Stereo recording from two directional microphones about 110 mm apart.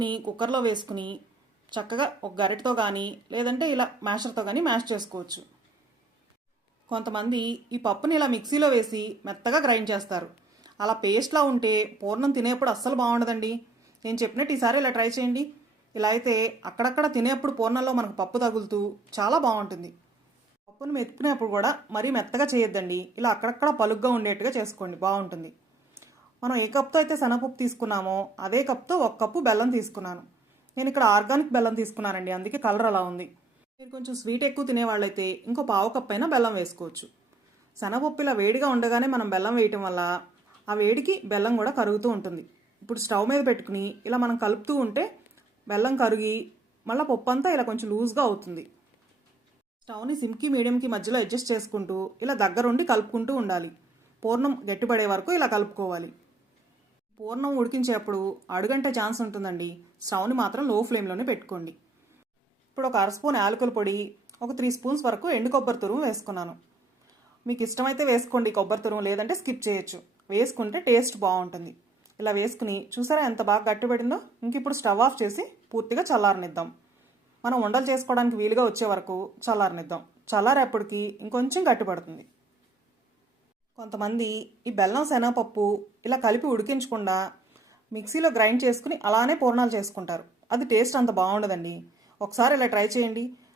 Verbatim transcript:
కుక్కర్లో వేసుకుని చక్కగా ఒక గరిటతో కానీ లేదంటే ఇలా మ్యాషర్తో కానీ మ్యాష్ చేసుకోవచ్చు. కొంతమంది ఈ పప్పుని ఇలా మిక్సీలో వేసి మెత్తగా గ్రైండ్ చేస్తారు. అలా పేస్ట్లా ఉంటే పూర్ణం తినేప్పుడు అస్సలు బాగుండదండి. నేను చెప్పినట్టు ఈసారి ఇలా ట్రై చేయండి. ఇలా అయితే అక్కడక్కడ తినేప్పుడు పూర్ణంలో మనకు పప్పు తగులుతూ చాలా బాగుంటుంది. పప్పును మెతుకునేప్పుడు కూడా మరీ మెత్తగా చేయొద్దండి. ఇలా అక్కడక్కడ పలుగ్గా ఉండేట్టుగా చేసుకోండి, బాగుంటుంది. మనం ఏ కప్తో అయితే శనగపప్పు తీసుకున్నామో అదే కప్తో ఒక కప్పు బెల్లం తీసుకున్నాను. నేను ఇక్కడ ఆర్గానిక్ బెల్లం తీసుకున్నానండి, అందుకే కలర్ అలా ఉంది. మీరు కొంచెం స్వీట్ ఎక్కువ తినేవాళ్ళైతే ఇంకో పావు కప్పు అయినా బెల్లం వేసుకోవచ్చు. శనగపప్పు ఇలా వేడిగా ఉండగానే మనం బెల్లం వేయటం వల్ల ఆ వేడికి బెల్లం కూడా కరుగుతూ ఉంటుంది. ఇప్పుడు స్టవ్ మీద పెట్టుకుని ఇలా మనం కలుపుతూ ఉంటే బెల్లం కరిగి మళ్ళీ పప్పు అంతా ఇలా కొంచెం లూజ్గా అవుతుంది. స్టవ్ని సిమ్కి మీడియంకి మధ్యలో అడ్జస్ట్ చేసుకుంటూ ఇలా దగ్గరుండి కలుపుకుంటూ ఉండాలి. పూర్ణం గట్టిపడే వరకు ఇలా కలుపుకోవాలి. పూర్ణం ఉడికించేప్పుడు అడుగంటే ఛాన్స్ ఉంటుందండి. స్టవ్ని మాత్రం లో ఫ్లేమ్లోనే పెట్టుకోండి. ఇప్పుడు ఒక అర స్పూన్ యాలకుల పొడి, ఒక త్రీ స్పూన్స్ వరకు ఎండు కొబ్బరి తురుము వేసుకున్నాను. మీకు ఇష్టమైతే వేసుకోండి కొబ్బరి తురుము, లేదంటే స్కిప్ చేయొచ్చు. వేసుకుంటే టేస్ట్ బాగుంటుంది. ఇలా వేసుకుని చూసారా ఎంత బాగా గట్టిపడిందో. ఇంక ఇప్పుడు స్టవ్ ఆఫ్ చేసి పూర్తిగా చల్లారనిద్దాం. మనం ఉండలు చేసుకోవడానికి వీలుగా వచ్చే వరకు చల్లారనిద్దాం. చల్లారేపటికి ఇంకొంచెం గట్టిపడుతుంది. కొంతమంది ఈ బెల్లం శనగపప్పు ఇలా కలిపి ఉడికించకుండా మిక్సీలో గ్రైండ్ చేసుకుని అలానే పూర్ణాలు చేసుకుంటారు. అది టేస్ట్ అంత బాగుండదండి. ఒకసారి ఇలా ట్రై చేయండి.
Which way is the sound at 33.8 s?
35° right (ahead or behind).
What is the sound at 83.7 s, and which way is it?
A woman's voice, 30° right (ahead or behind).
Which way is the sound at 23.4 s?
30° right (ahead or behind).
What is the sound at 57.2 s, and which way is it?
Speech, 35° right (ahead or behind).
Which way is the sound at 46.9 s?
25° right (ahead or behind).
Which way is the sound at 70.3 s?
30° right (ahead or behind).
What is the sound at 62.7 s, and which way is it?
Speech, 35° right (ahead or behind).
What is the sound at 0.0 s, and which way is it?
A woman's voice, 45° right (ahead or behind).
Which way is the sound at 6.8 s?
45° right (ahead or behind).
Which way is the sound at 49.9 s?
40° right (ahead or behind).